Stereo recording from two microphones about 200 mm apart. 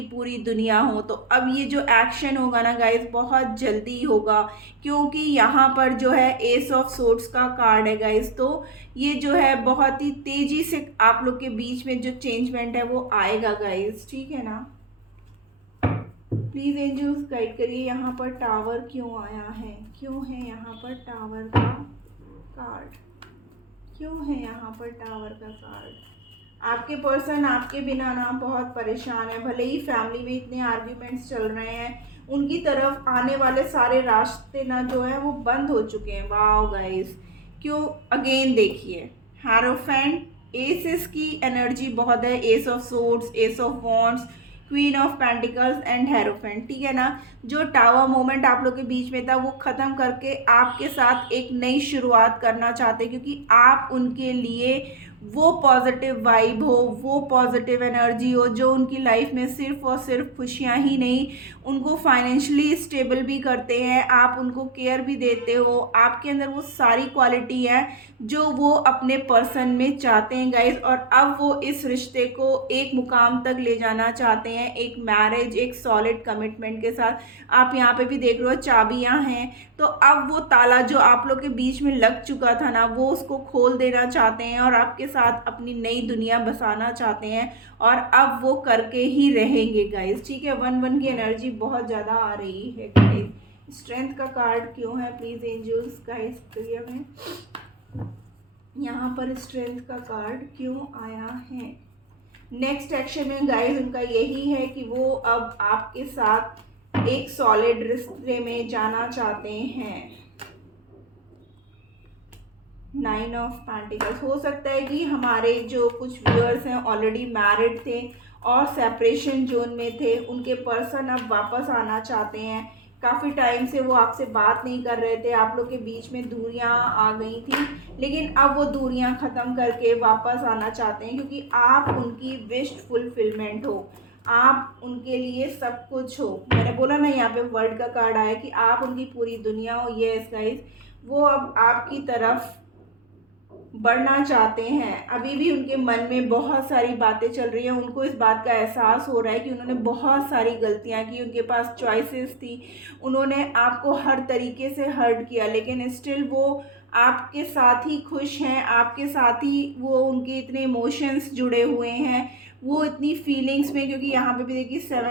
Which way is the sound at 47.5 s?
50° right (ahead or behind).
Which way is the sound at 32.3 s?
50° right (ahead or behind).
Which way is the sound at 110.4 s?
30° right (ahead or behind).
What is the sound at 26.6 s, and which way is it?
A woman's voice, 50° right (ahead or behind).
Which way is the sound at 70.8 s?
50° right (ahead or behind).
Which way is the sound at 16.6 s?
50° right (ahead or behind).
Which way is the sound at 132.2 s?
50° right (ahead or behind).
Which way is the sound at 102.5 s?
50° right (ahead or behind).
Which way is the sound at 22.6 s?
50° right (ahead or behind).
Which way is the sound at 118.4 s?
50° right (ahead or behind).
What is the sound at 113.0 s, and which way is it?
A woman's voice, 50° right (ahead or behind).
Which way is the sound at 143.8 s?
50° right (ahead or behind).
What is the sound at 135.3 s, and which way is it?
A woman's voice, 50° right (ahead or behind).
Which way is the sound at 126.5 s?
50° right (ahead or behind).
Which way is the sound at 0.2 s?
50° right (ahead or behind).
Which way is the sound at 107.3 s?
50° right (ahead or behind).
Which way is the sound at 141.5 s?
50° right (ahead or behind).